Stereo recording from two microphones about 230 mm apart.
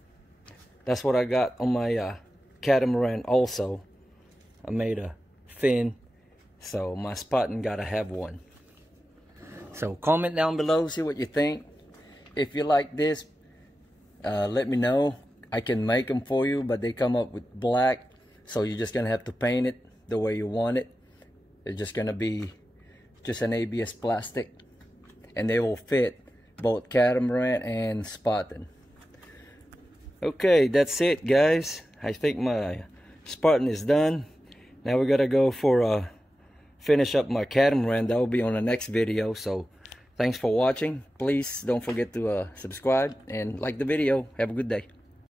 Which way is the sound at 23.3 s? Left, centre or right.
Centre.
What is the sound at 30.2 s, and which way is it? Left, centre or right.
Speech, centre.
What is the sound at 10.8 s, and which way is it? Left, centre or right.
Speech, centre.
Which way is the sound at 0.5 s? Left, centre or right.
Centre.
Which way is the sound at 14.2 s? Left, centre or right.
Centre.